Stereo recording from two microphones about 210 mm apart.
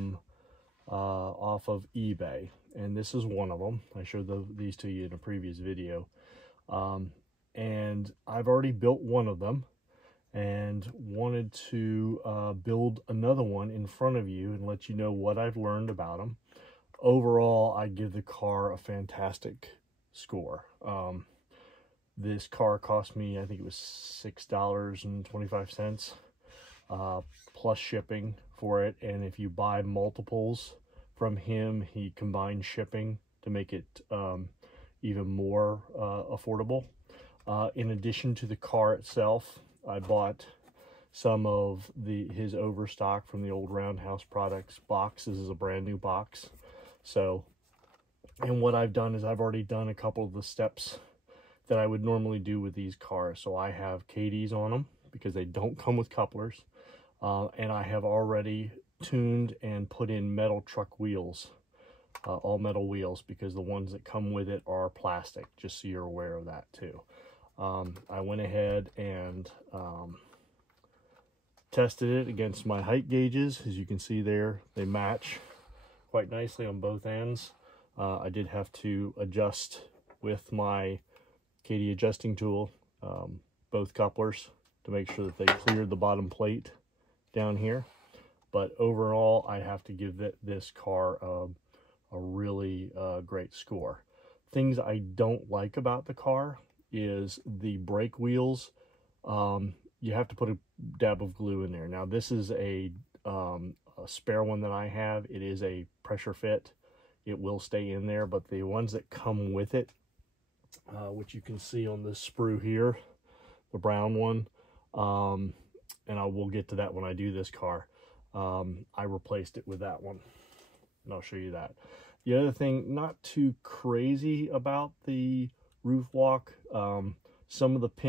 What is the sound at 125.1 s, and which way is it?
Speech, centre (ahead or behind).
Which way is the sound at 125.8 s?
25° right (ahead or behind).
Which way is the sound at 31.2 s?
30° right (ahead or behind).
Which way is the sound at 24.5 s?
30° right (ahead or behind).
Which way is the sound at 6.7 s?
25° right (ahead or behind).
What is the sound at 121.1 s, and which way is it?
Speech, 30° right (ahead or behind).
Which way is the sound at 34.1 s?
35° right (ahead or behind).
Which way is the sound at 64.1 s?
30° right (ahead or behind).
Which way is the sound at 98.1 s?
25° right (ahead or behind).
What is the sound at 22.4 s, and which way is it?
Speech, 25° right (ahead or behind).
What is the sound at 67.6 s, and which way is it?
Speech, 30° right (ahead or behind).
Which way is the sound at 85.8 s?
25° right (ahead or behind).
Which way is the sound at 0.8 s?
30° right (ahead or behind).